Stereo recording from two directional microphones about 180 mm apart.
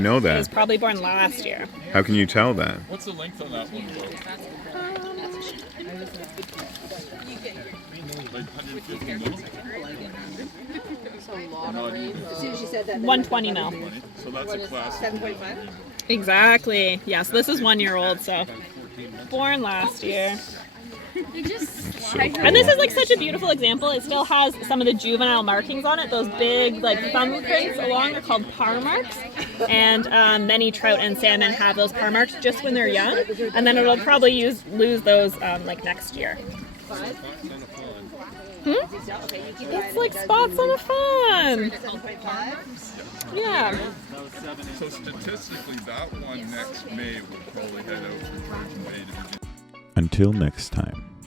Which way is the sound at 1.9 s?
Centre (ahead or behind).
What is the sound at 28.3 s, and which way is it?
Speech, 40° left (ahead or behind).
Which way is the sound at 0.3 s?
70° left (ahead or behind).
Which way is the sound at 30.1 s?
55° left (ahead or behind).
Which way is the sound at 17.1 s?
50° left (ahead or behind).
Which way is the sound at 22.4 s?
30° left (ahead or behind).